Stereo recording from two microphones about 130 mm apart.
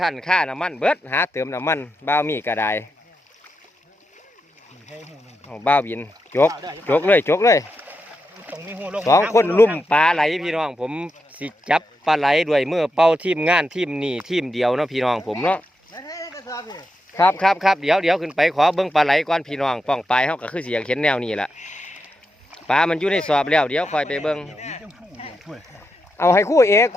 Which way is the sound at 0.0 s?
Centre (ahead or behind).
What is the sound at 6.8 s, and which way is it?
Speech, 15° left (ahead or behind).